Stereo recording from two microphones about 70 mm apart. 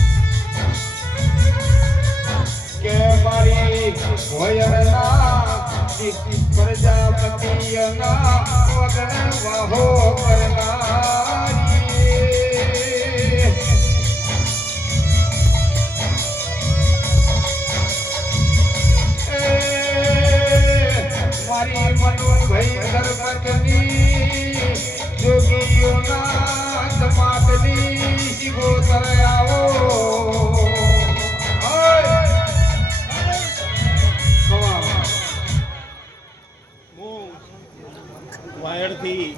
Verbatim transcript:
કે મારી હોયના પ્રજાપતિના વગર વાહો કરનારી મારી મનુભાઈ ધર્મની જોગીઓના જમાતની શિગોતર આવો વાયરથી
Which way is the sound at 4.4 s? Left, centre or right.
Left.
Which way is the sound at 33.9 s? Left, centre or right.
Left.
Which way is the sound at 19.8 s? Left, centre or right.
Left.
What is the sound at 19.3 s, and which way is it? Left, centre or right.
Music, left.